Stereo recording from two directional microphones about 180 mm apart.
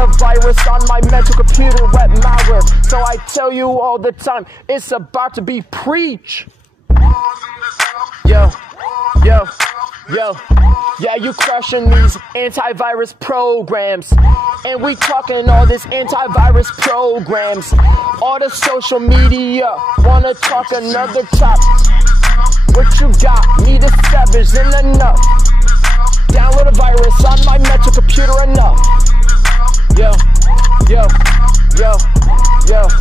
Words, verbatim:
A virus on my mental computer, wet malware. So I tell you all the time, it's about to be preach. Yo, yo, yo, yeah, you crushing these antivirus programs. And we talking all this antivirus programs. All the social media wanna talk another top. What you got? Need a step isn't enough. Download a virus on my mental computer enough. Yo, yo, yo, yo.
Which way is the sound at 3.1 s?
20° right (ahead or behind).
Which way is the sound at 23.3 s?
20° right (ahead or behind).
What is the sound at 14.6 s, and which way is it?
Music, 20° right (ahead or behind).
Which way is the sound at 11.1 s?
30° right (ahead or behind).